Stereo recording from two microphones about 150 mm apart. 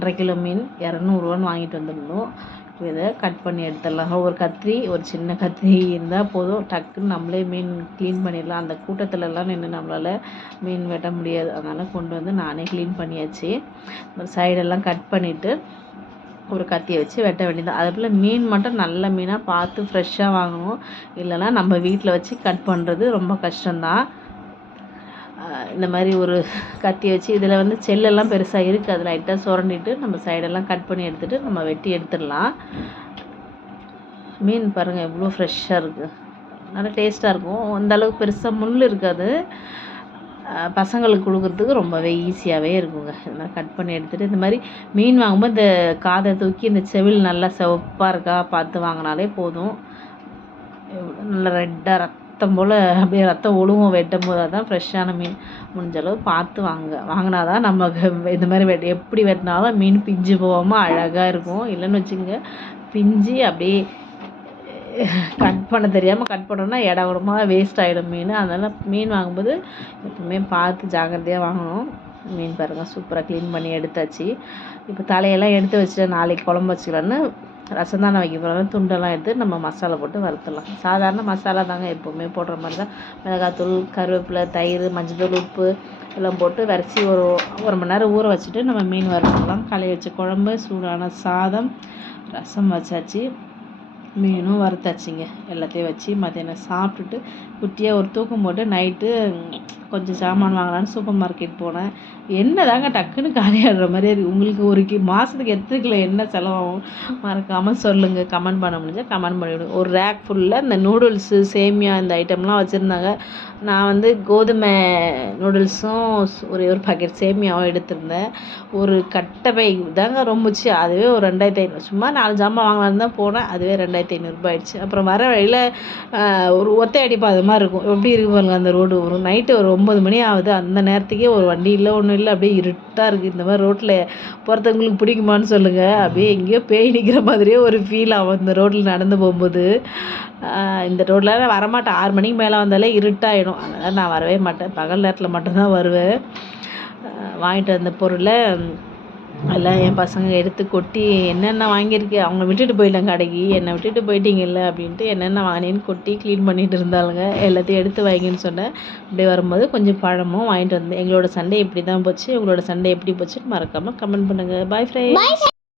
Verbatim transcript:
அரை கிலோ மீன் இரநூறுவான்னு வாங்கிட்டு வந்திருந்தோம். இதை கட் பண்ணி எடுத்துடலாம். ஒரு கத்திரி ஒரு சின்ன கத்திரி இருந்தால் போதும், டக்குன்னு நம்மளே மீன் க்ளீன் பண்ணிடலாம். அந்த கூட்டத்துலலாம் நின்று நம்மளால் மீன் வெட்ட முடியாது, அதனால் கொண்டு வந்து நானே க்ளீன் பண்ணியாச்சு. ஒரு சைடெல்லாம் கட் பண்ணிவிட்டு ஒரு கத்தியை வச்சு வெட்ட வேண்டியது. அதே போல் மீன் மட்டும் நல்ல மீனாக பார்த்து ஃப்ரெஷ்ஷாக வாங்கணும், இல்லைனா நம்ம வீட்டில் வச்சு கட் பண்ணுறது ரொம்ப கஷ்டம்தான். இந்த மாதிரி ஒரு கத்தியை வச்சு இதில் வந்து செல்லெல்லாம் பெருசாக இருக்குது, அதில் லைட்டாக சுரண்டிட்டு நம்ம சைடெல்லாம் கட் பண்ணி எடுத்துகிட்டு நம்ம வெட்டி எடுத்துடலாம். மீன் பாருங்கள் எவ்வளோ ஃப்ரெஷ்ஷாக இருக்குது, நல்லா டேஸ்ட்டாக இருக்கும். அந்தளவுக்கு பெருசாக முள் இருக்காது, பசங்களுக்கு கொடுக்குறதுக்கு ரொம்பவே ஈஸியாகவே இருக்குங்க. இந்த மாதிரி கட் பண்ணி எடுத்துகிட்டு இந்த மாதிரி மீன் வாங்கும்போது இந்த காதை தூக்கி இந்த செவில் நல்லா சிவப்பாக இருக்கா பார்த்து வாங்கினாலே போதும். நல்லா ரெட்டாக ரத்தம் போல் அப்படியே ரத்தம் ஒழுங்கும் வெட்டும் போது தான் ஃப்ரெஷ்ஷான மீன். முடிஞ்சளவு பார்த்து வாங்க, வாங்கினா தான் நமக்கு இந்த மாதிரி வெட் எப்படி வெட்டினாலும் மீன் பிஞ்சு போகாமல் அழகாக இருக்கும். இல்லைன்னு வச்சுக்கோங்க பிஞ்சு அப்படியே கட் பண்ண தெரியாமல் கட் பண்ணோன்னா இட உடமாக வேஸ்ட் ஆகிடும் மீன். அதனால் மீன் வாங்கும்போது எப்பவுமே பார்த்து ஜாக்கிரதையாக வாங்கணும். மீன் பாருங்கள் சூப்பராக க்ளீன் பண்ணி எடுத்தாச்சு. இப்போ தலையெல்லாம் எடுத்து வச்சுட்டு நாளைக்கு குழம்பு வச்சுக்கலான்னு ரசம் தான் வைக்க போகிறோம். துண்டெல்லாம் எடுத்து நம்ம மசாலா போட்டு வறுத்துடலாம். சாதாரண மசாலா தாங்க எப்போவுமே போடுற மாதிரி தான். மிளகாத்தூள், கருவேப்பிலை, தயிர், மஞ்சள், உப்பு எல்லாம் போட்டு வரைச்சி ஒரு ஒரு மணி நேரம் ஊற வச்சுட்டு நம்ம மீன் வறுத்துடலாம். களைய வச்ச குழம்பு, சூடான சாதம், ரசம் வச்சாச்சு, மீனும் வறுத்தாச்சுங்க. எல்லாத்தையும் வச்சு மத்தியானம் சாப்பிட்டுட்டு குட்டியாக ஒரு தூக்கம் போட்டு நைட்டு கொஞ்சம் சாமான் வாங்கலான்னு சூப்பர் மார்க்கெட் போனேன். என்ன தாங்க டக்குன்னு காலியாடுற மாதிரியே இருக்குது. உங்களுக்கு ஒரு கி மாதத்துக்கு எத்தனை கிலோ என்ன செலவாகும் மறக்காமல் சொல்லுங்கள், கமெண்ட் பண்ண முடிஞ்சால் கமெண்ட் பண்ணிவிடுங்க. ஒரு ரேக் ஃபுல்லாக இந்த நூடுல்ஸு, சேமியா இந்த ஐட்டம்லாம் வச்சுருந்தாங்க. நான் வந்து கோதுமை நூடுல்ஸும் ஒரே ஒரு பாக்கெட் சேமியாவும் எடுத்திருந்தேன். ஒரு கட்டை பை தாங்க ரொம்பிச்சு, அதுவே ஒரு ரெண்டாயிரத்தி ஐநூறு சும்மா நாலு ஜாமான் வாங்கலான்னு தான் போனேன், அதுவே ரெண்டாயிரத்தி ஐநூறுரூபா ஆயிடுச்சு. அப்புறம் வர வழியில் ஒரு ஒத்தை அடிப்பாத மாதிரி இருக்கும், எப்படி இருக்கு பாருங்க அந்த ரோடு. ஒரு நைட்டு ஒரு ஒம்பது மணி ஆகுது, அந்த நேரத்துக்கே ஒரு வண்டி இல்லை ஒன்றும் இல்லை, அப்படியே இருட்டாக இருக்குது. இந்த மாதிரி ரோட்டில் போகிறதுங்களுக்கு பிடிக்குமான்னு சொல்லுங்கள். அப்படியே எங்கேயோ பேய் நிற்கிற மாதிரியே ஒரு ஃபீல் ஆகும் இந்த ரோட்டில் நடந்து போகும்போது. இந்த ரோட்டில் நான் வரமாட்டேன், ஆறு மணிக்கு மேலே வந்தாலே இருட்டாகிடும், அதனால் நான் வரவே மாட்டேன், பகல் நேரத்தில் மட்டும்தான் வருவேன். வாங்கிட்டு வந்த பொருளை எல்லாம் என் பசங்க எடுத்து கொட்டி என்னென்ன வாங்கியிருக்கு, அவங்க விட்டுட்டு போயிட்டேன் கடைக்கு, என்னை விட்டுட்டு போயிட்டீங்கல்ல அப்படின்ட்டு என்னென்ன வாங்கினேன்னு கொட்டி க்ளீன் பண்ணிகிட்டு இருந்தாலுங்க. எல்லாத்தையும் எடுத்து வாங்கின்னு சொன்னேன். அப்படியே வரும்போது கொஞ்சம் பழமும் வாங்கிட்டு வந்தேன். எங்களோட சண்டே இப்படி தான் போச்சு. உங்களோட சண்டே எப்படி போச்சுன்னு மறக்காமல் கமெண்ட் பண்ணுங்கள். Bye friends.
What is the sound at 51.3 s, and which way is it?
A woman's voice, 10° left (ahead or behind).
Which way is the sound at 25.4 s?
15° left (ahead or behind).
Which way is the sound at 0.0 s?
15° left (ahead or behind).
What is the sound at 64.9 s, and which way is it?
A woman's voice, 20° left (ahead or behind).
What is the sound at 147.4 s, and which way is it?
A woman's voice, 15° left (ahead or behind).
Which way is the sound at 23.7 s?
10° left (ahead or behind).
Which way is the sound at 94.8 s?
20° left (ahead or behind).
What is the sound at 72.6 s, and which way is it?
Speech, 15° left (ahead or behind).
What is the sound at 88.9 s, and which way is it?
Speech, 20° left (ahead or behind).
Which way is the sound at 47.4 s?
10° left (ahead or behind).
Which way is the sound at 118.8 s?
25° left (ahead or behind).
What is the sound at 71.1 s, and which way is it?
Speech, 20° left (ahead or behind).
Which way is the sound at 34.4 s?
15° left (ahead or behind).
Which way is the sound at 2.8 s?
15° left (ahead or behind).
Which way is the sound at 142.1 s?
15° left (ahead or behind).